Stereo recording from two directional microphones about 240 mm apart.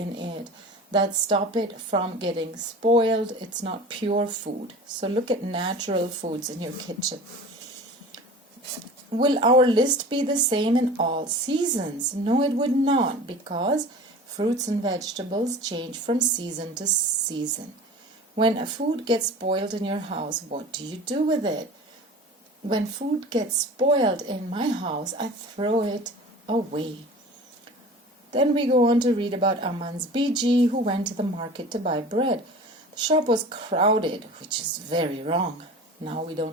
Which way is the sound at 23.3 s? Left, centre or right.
Centre.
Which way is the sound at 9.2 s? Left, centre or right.
Centre.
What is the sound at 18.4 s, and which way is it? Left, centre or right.
A woman's voice, right.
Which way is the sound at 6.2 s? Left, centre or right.
Right.